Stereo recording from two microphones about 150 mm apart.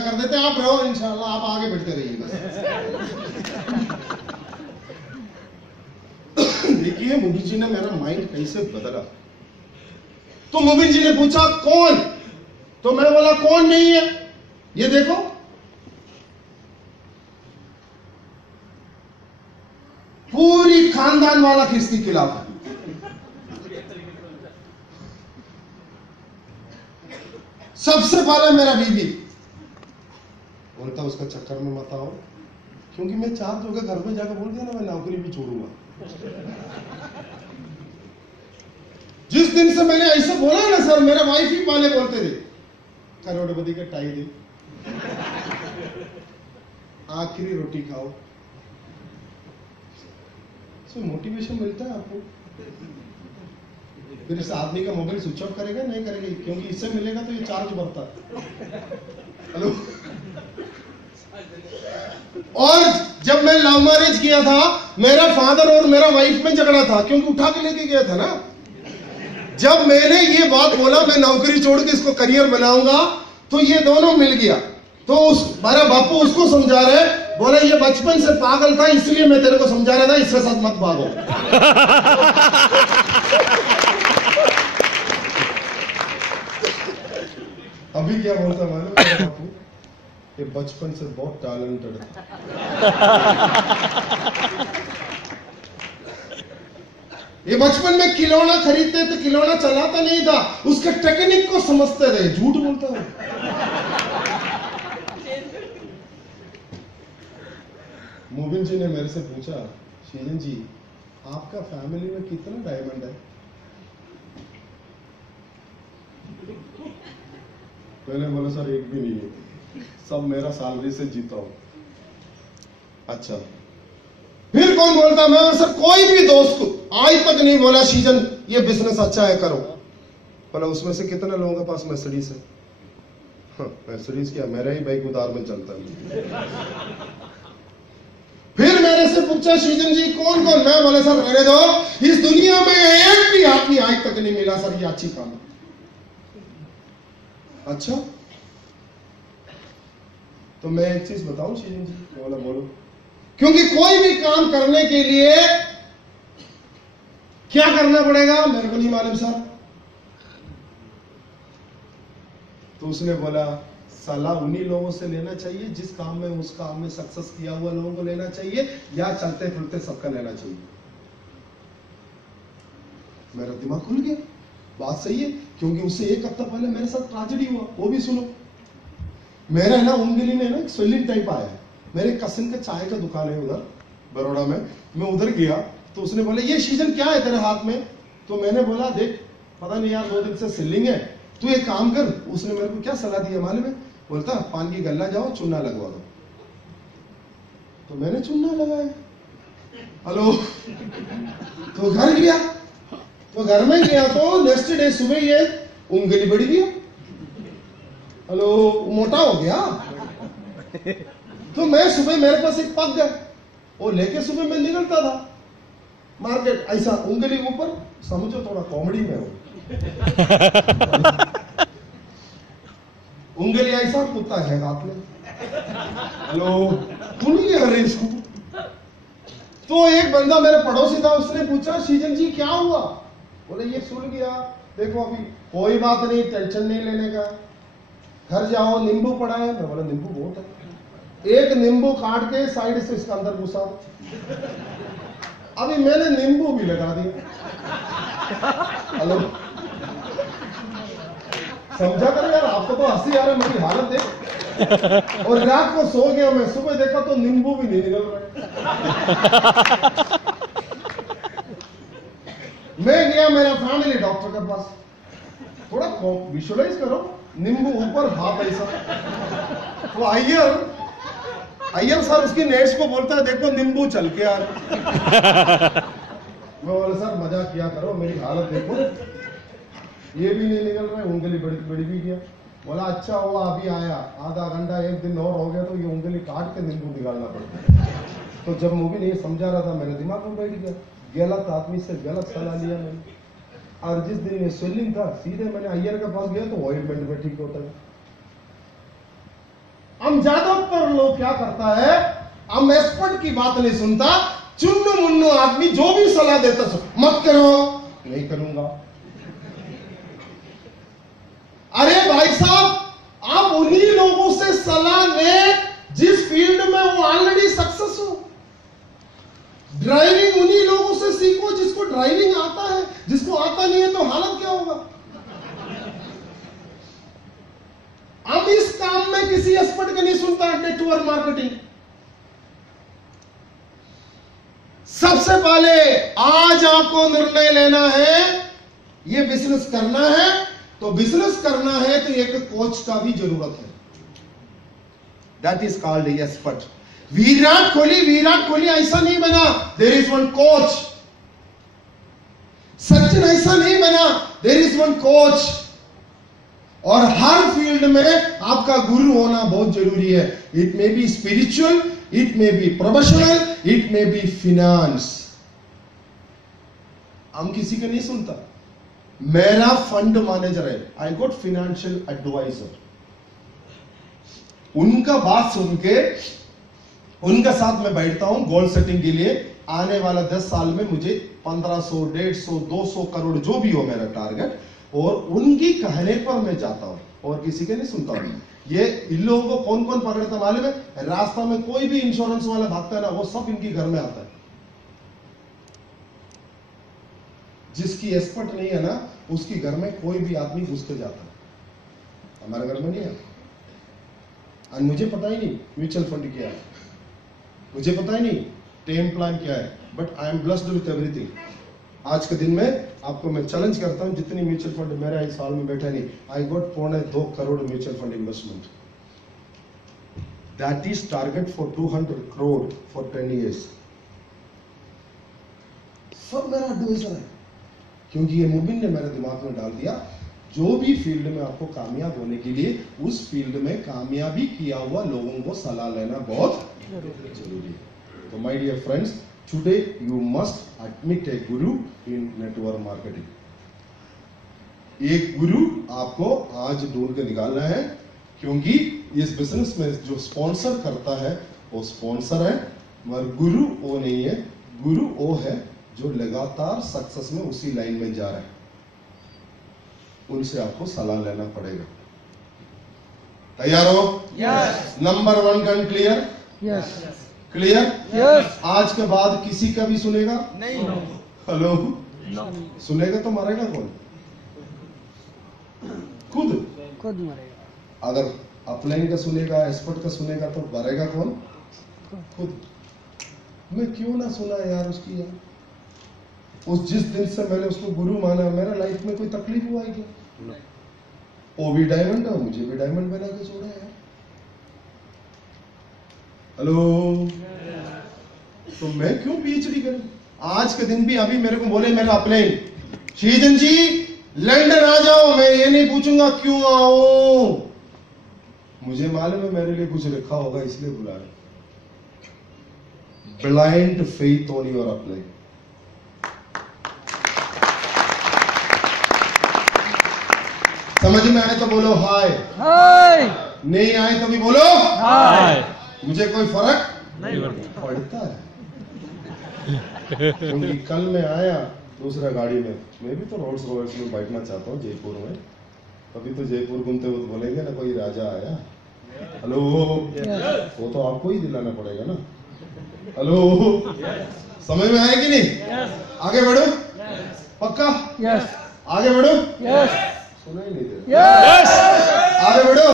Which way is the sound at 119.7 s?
5° right (ahead or behind).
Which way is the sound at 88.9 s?
10° right (ahead or behind).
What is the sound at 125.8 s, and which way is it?
A man's voice, 30° right (ahead or behind).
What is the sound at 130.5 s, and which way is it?
A man's voice, 20° right (ahead or behind).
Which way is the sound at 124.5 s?
Centre (ahead or behind).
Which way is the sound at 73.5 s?
30° right (ahead or behind).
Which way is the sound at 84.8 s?
65° left (ahead or behind).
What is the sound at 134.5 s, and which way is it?
A man's voice, 20° right (ahead or behind).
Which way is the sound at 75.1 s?
Centre (ahead or behind).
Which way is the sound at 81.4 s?
85° right.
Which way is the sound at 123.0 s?
25° right (ahead or behind).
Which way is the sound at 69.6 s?
25° right (ahead or behind).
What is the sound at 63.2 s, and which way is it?
A man's voice, 30° right (ahead or behind).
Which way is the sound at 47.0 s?
30° right (ahead or behind).